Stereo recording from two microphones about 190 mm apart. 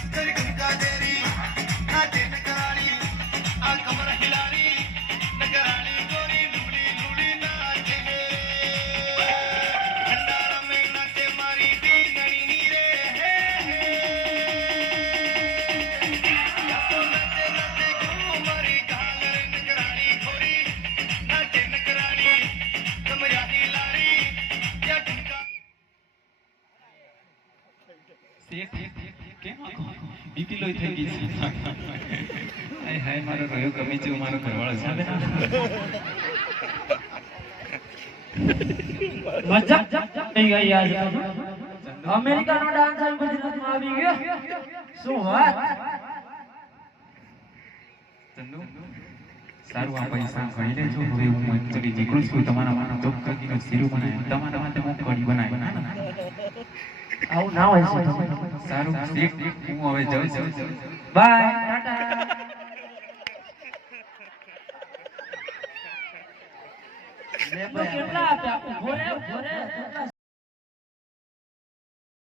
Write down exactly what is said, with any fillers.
BP low થઈ ગઈ હાય હાય મારો રહ્યો ગમે છે મારો ઘરવાળો છે મજા થઈ ગઈ આજ અમેરિકાનો ડાન્સ આવી ગુજરાતમાં આવી ગયો શું વાત ચંદુ સારું આ પૈસા ગણી લેજો હવે હું મંચરી જીકરું છું તમારા માનો તો કગીનો શીરો બનાય તમારા માટે હું કઢી બનાવી આવું ના હોય છે સારું ઠીક હું હવે જઉં છું બાય ટાટા લે કેટલા આપ્યા ઉભો રે ઉભો રે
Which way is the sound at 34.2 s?
5° right (ahead or behind).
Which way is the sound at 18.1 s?
5° right (ahead or behind).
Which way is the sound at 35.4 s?
25° left (ahead or behind).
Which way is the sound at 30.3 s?
Centre (ahead or behind).